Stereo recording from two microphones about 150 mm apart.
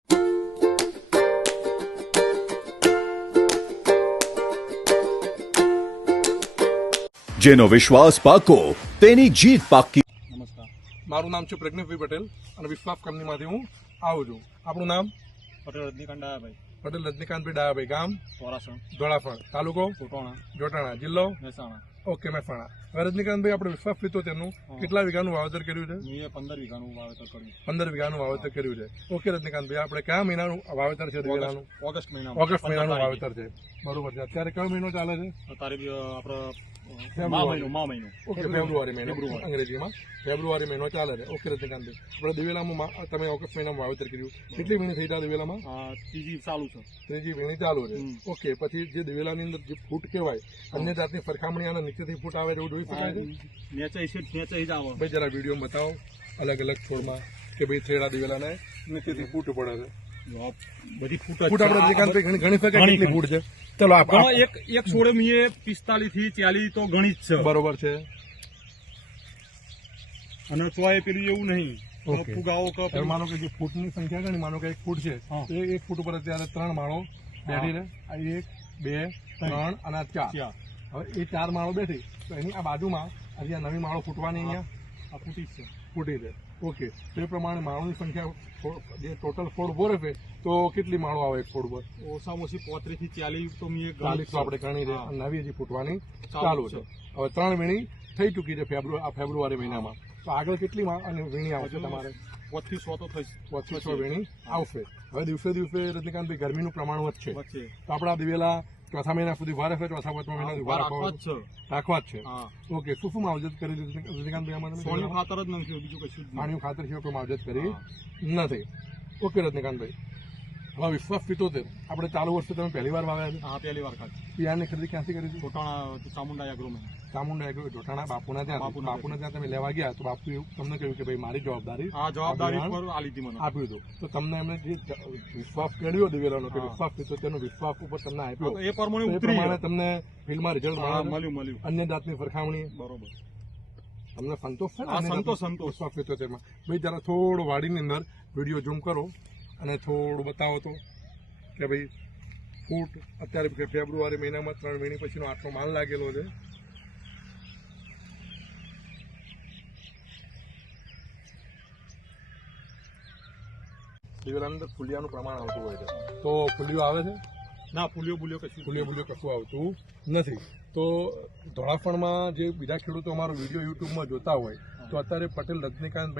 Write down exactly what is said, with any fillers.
જેનો વિશ્વાસ પાકો તેની જીત પાકી. નમસ્કાર, મારું નામ છે પ્રજ્ઞેશભાઈ પટેલ અને વિશ્વાસ કંપનીમાંથી હું આવું છું. આપણું નામ? પટેલ રજનીકાંત ડાયાભાઈ. પટેલ રજનીકાંતભાઈ ડાયાભાઈ. ગામ? ધોળાસણ. ધોળાસણ. તાલુકો? જોટાણા. જોટાણા. જિલ્લો? મહેસાણા. ઓકે, મહેસાણા. હવે રજનીકાંતભાઈ, આપણે વિશ્વાસ લીધો તેનું કેટલા વીઘાનું વાવેતર કર્યું છે? મેં પંદર વીઘાનું વાવેતર કર્યું. પંદર વીઘાનું વાવેતર કર્યું છે. ઓકે રજનીકાંતભાઈ, આપણે કયા મહિનાનું વાવેતર છે? દિવેલાનું ઓગસ્ટ મહિના. ઓગસ્ટ મહિનાનું વાવેતર છે, બરોબર છે. અત્યારે કયો મહિનો ચાલે છે? તારીખ આપણે ફેબ્રુઆરી મહિનો અંગ્રેજીમાં ફેબ્રુઆરી મહિનો ચાલે છે. ઓકે રજનીકાંતભાઈ, આપણે દિવેલામાં તમે ઓગસ્ટ મહિનામાં વાવેતર કર્યું, કેટલી વીણી થઈ ગયા દિવેલામાં? ત્રીજી ચાલુ છે. ત્રીજી વીણી ચાલુ છે. ઓકે, પછી જે દિવેલાની અંદર જે ફૂટ કહેવાય, અન્ય જાતની સરખામણી આના નીચેથી ફૂટ આવે એવું જોઈ શકાય છે? ભાઈ જરા વિડીયો બતાવો અલગ અલગ છોડમાં કે ભાઈ થેડા દિવેલાને નીચેથી ફૂટ પડે છે. બધી ફૂટ ફૂટ આપણે રજનીકાંતભાઈ ઘણી ઘણી શકાય કેટલી ફૂટ છે? ચલો એક એક છોડે મીએ પિસ્તાલીસ થી ચાલીસ તો ગણી જ છે, બરોબર છે. અને ચોય પેલું એવું નહીં ફુગાવો કે માનો કે જે ફૂટની સંખ્યા ગણી, માનો કે એક ફૂટ છે, એક ફૂટ ઉપર અત્યારે ત્રણ માળો બેઠી રહે. એક, બે, ત્રણ અને ચાર. હવે એ ચાર માળો બેઠી તો એની આ બાજુમાં હજી આ નવી માળો ફૂટવાની અહીંયા આ ફૂટી છે, ફૂટી છે. ઓકે, તો એ પ્રમાણે માળોની સંખ્યા જે ટોટલ ફોડ બોરે છે તો કેટલી માળો આવે એક ફોડ પર? ઓછામાં ઓછી પોત્રીસ થી ચાલીસ તો ચાલીસ તો આપણે ગણી છે. નવી હજી ફૂટવાની ચાલુ છે. હવે ત્રણ વીણી થઈ ચૂકી છે ફેબ્રુઆરી ફેબ્રુઆરી મહિનામાં. તો આગળ કેટલી વીણી આવશે તમારે? પોચથી સો તો થઈ પોચથી સો વીણી આવશે. હવે દિવસે દિવસે રજનીકાંતભાઈ ગરમીનું પ્રમાણ વધશે, તો આપણા દિવેલા ચોથા મહિના સુધી વાર છે, ચોથા પાંચમા મહિના સુધી વાર રાખવા જ છે. ઓકે, શું શું માવજત કરી રજનીકાંતભાઈ? આમાં સોળિયું ખાતર જ નથી, બીજું કશું પાણીયું ખાતર સિવાય કોઈ માવજત કરી નથી. ઓકે રજનીકાંતભાઈ, હવે વિશ્વાસ પિત્તોતેર આપણે ચાલુ વર્ષે તમે પહેલી વાર વાવ્યા છે? હા, પહેલી વાર. બિયારણની ખરીદી ક્યાંથી કરી હતી? જોટાણા ચામુંડા એગ્રોમાં. ચામુંડા એગ્રો જોટાણા બાપુના ત્યાં. બાપુના ત્યાં તમે લેવા ગયા તો બાપુ તમને કહ્યું કે ભાઈ મારી જવાબદારી આ જવાબદારી પર આ લીધી મને આપ્યું હતું. તો તમને એમને જે વિશ્વાસ કર્યો દિવેલાનો કે વિશ્વાસ પિત્તોતેરનો વિશ્વાસ ઉપર તમને આપ્યો, એ પ્રમાણે તમને ફિલ્ડમાં રિઝલ્ટ મળ્યું મળ્યું અન્ય જાતની સરખામણી. બરોબર, તમને સંતોષ છે? સંતોષ સંતોષ વિશ્વાસ પિત્તોતેરમાં. ભાઈ જરા થોડું વાડીની અંદર વિડીયો ઝૂમ કરો અને થોડું બતાવો તો કે ભાઈ ફૂટ અત્યારે ફેબ્રુઆરી મહિનામાં ત્રણ વીણી પછીનો આટલો માલ લાગેલો છે. દિવેલાની અંદર ફૂલિયાનું પ્રમાણ આવતું હોય છે. તો ફૂલિયો આવે છે? ના, ફૂલિયો બુલિયો કશું ફૂલિયો બુલિયો કશું આવતું નથી. તો ધોળાફણમાં જે બીજા ખેડૂતો અમારો વિડીયો યુટ્યુબમાં જોતા હોય તો અત્યારે પટેલ રજનીકાંત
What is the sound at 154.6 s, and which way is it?
Speech, 90° left.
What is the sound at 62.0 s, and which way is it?
A man's voice, 20° left (ahead or behind).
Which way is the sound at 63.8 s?
55° left (ahead or behind).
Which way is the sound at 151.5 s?
80° left.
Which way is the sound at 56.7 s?
50° left (ahead or behind).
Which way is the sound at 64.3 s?
90° left.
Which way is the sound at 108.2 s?
15° right (ahead or behind).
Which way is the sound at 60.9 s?
90° left.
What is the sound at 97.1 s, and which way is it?
A man's voice, 10° right (ahead or behind).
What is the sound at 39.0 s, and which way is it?
Speech, 10° left (ahead or behind).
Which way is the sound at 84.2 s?
Centre (ahead or behind).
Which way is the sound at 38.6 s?
35° left (ahead or behind).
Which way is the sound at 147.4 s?
Centre (ahead or behind).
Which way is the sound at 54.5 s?
90° left.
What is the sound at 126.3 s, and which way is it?
Speech, 20° left (ahead or behind).